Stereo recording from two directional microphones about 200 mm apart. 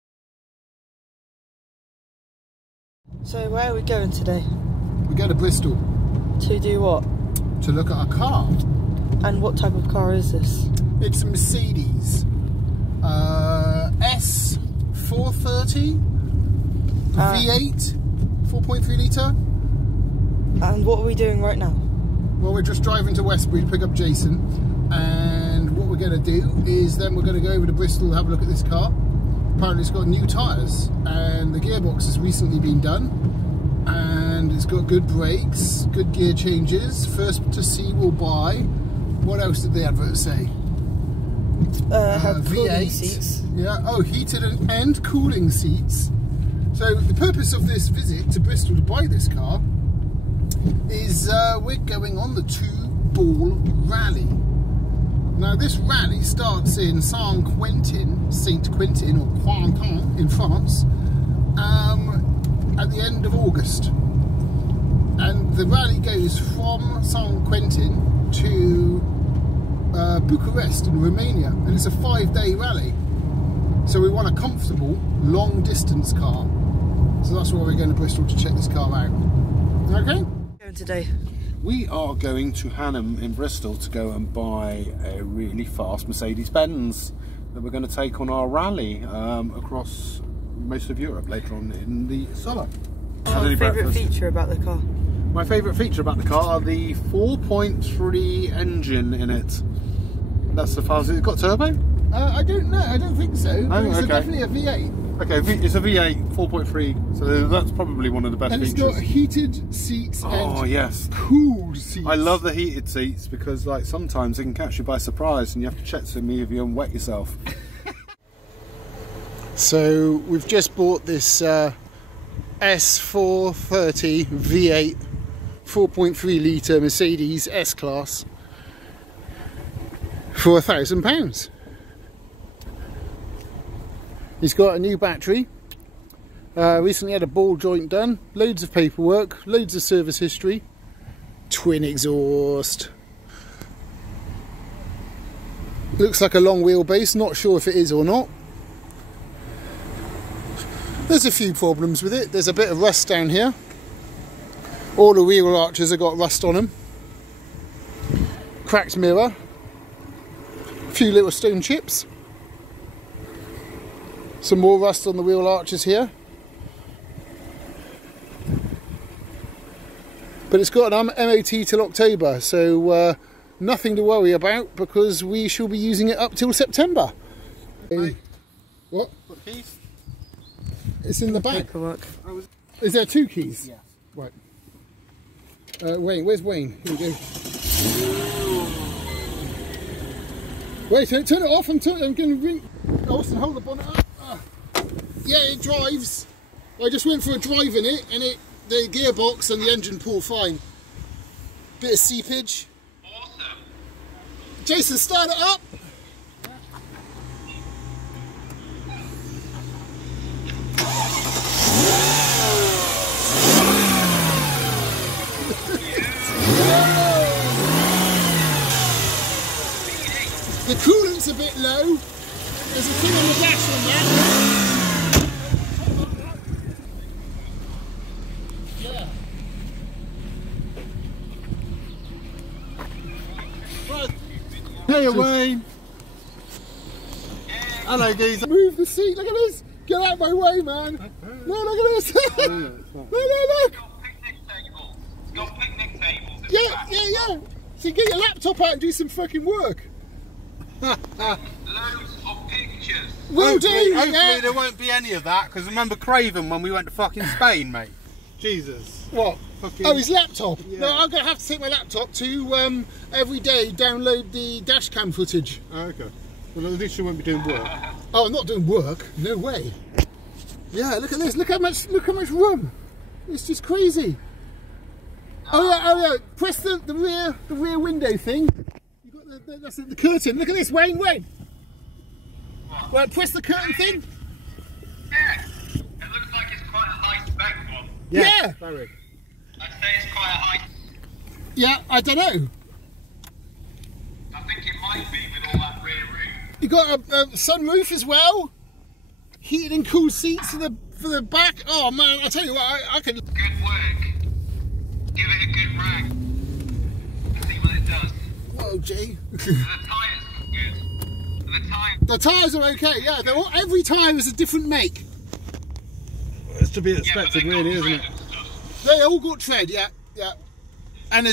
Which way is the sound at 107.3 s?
15° left (ahead or behind).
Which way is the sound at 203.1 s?
35° right (ahead or behind).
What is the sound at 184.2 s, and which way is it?
Speech, 50° right (ahead or behind).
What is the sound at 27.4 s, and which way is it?
Speech, 20° right (ahead or behind).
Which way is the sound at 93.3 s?
10° left (ahead or behind).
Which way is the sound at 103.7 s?
10° left (ahead or behind).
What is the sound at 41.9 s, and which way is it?
Speech, 35° right (ahead or behind).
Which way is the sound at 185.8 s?
60° right (ahead or behind).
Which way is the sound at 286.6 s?
50° right (ahead or behind).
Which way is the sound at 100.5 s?
5° left (ahead or behind).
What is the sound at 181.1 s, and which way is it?
Speech, 45° right (ahead or behind).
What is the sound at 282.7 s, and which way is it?
Speech, 55° right (ahead or behind).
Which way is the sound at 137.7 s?
10° right (ahead or behind).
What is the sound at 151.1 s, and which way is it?
Speech, 15° right (ahead or behind).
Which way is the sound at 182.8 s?
45° right (ahead or behind).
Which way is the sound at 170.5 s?
Centre (ahead or behind).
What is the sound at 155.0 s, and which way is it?
Speech, 10° left (ahead or behind).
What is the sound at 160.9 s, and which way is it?
Speech, centre (ahead or behind).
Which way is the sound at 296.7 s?
55° left (ahead or behind).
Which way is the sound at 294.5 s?
55° left (ahead or behind).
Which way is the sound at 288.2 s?
55° right (ahead or behind).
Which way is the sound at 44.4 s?
15° right (ahead or behind).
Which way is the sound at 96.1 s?
5° left (ahead or behind).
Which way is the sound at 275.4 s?
25° left (ahead or behind).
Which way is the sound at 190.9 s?
55° right (ahead or behind).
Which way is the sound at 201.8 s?
55° right (ahead or behind).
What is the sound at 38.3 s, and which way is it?
Speech, 25° right (ahead or behind).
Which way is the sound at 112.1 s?
15° left (ahead or behind).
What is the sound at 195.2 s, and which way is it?
Speech, 45° right (ahead or behind).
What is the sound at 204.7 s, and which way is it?
Speech, 60° right (ahead or behind).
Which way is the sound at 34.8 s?
25° right (ahead or behind).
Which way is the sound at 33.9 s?
25° right (ahead or behind).